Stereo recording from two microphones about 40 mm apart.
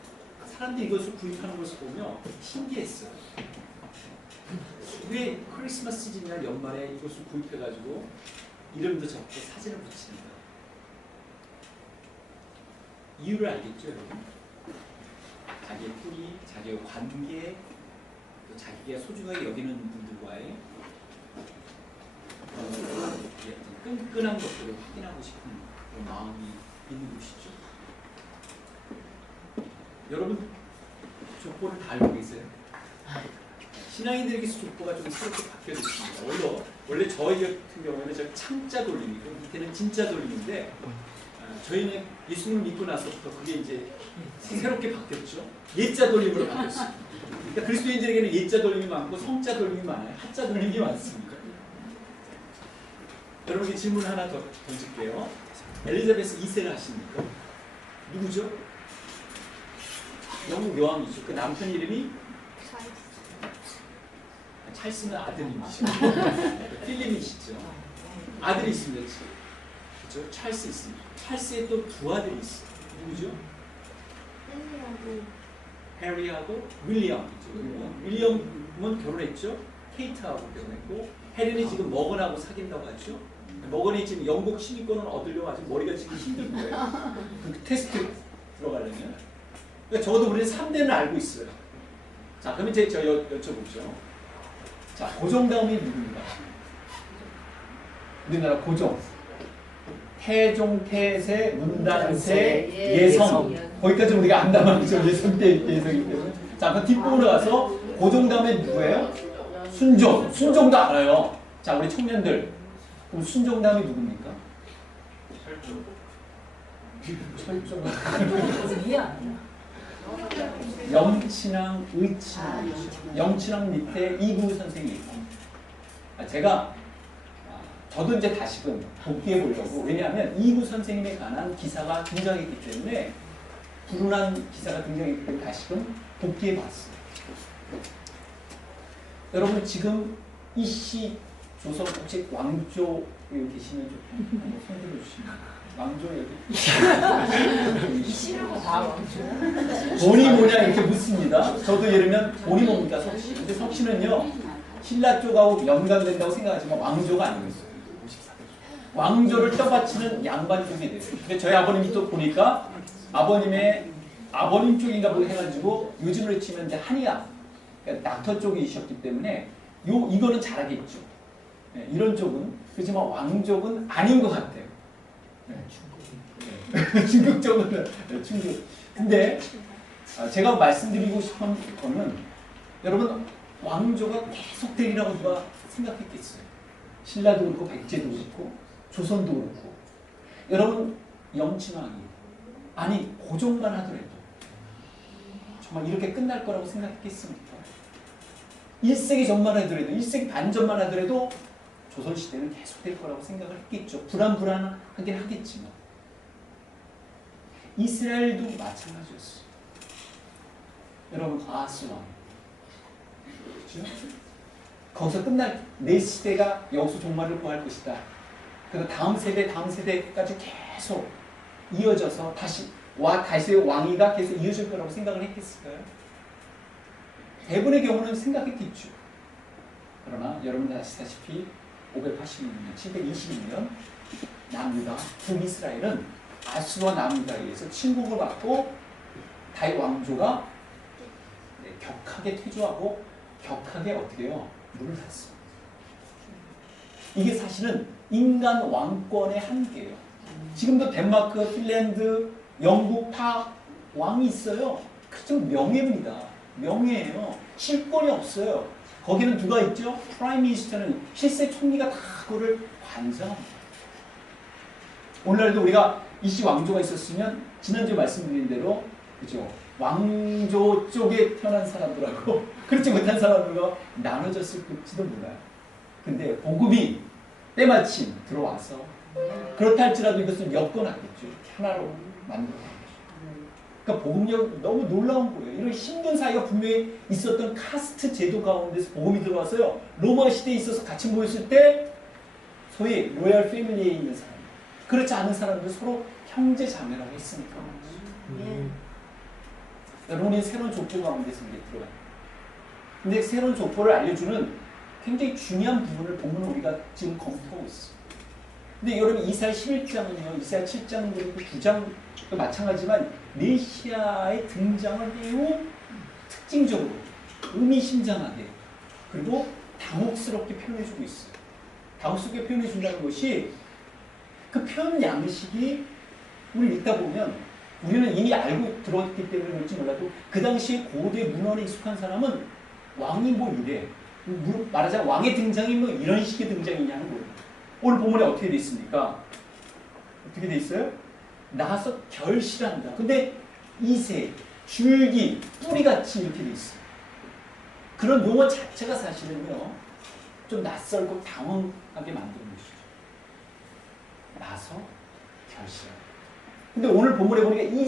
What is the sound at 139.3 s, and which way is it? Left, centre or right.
Speech, centre.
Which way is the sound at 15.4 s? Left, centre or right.
Centre.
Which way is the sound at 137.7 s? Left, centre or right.
Centre.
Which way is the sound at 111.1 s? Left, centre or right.
Centre.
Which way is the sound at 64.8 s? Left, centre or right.
Centre.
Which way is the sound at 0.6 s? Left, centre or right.
Centre.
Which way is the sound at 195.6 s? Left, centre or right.
Centre.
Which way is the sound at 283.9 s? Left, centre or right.
Centre.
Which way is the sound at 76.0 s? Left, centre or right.
Centre.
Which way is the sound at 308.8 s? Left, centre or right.
Centre.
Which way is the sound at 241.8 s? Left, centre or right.
Centre.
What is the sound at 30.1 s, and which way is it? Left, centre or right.
Speech, centre.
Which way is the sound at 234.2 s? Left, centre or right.
Centre.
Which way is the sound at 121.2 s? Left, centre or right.
Centre.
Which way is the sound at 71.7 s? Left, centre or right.
Centre.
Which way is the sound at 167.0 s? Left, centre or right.
Centre.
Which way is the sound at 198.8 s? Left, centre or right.
Centre.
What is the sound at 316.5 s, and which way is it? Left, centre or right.
Speech, centre.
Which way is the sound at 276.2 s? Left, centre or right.
Centre.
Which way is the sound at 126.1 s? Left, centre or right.
Centre.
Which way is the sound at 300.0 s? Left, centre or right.
Centre.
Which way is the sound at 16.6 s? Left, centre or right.
Centre.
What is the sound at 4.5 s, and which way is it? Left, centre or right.
Speech, centre.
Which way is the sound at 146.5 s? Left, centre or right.
Centre.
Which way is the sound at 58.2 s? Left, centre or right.
Centre.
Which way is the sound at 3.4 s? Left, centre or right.
Centre.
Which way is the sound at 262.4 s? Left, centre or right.
Centre.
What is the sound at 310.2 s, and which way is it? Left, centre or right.
Speech, centre.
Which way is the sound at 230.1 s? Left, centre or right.
Centre.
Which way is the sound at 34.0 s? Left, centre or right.
Centre.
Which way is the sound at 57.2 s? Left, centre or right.
Centre.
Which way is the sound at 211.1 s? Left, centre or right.
Centre.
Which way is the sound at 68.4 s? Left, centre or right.
Centre.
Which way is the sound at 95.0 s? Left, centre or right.
Centre.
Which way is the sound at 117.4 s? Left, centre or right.
Centre.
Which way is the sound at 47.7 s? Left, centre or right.
Centre.